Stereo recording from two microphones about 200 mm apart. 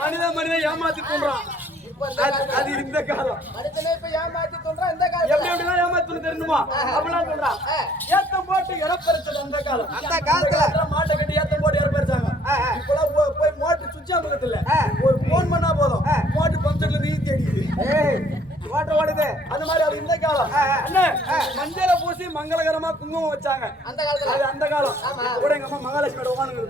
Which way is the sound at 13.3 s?
20° left (ahead or behind).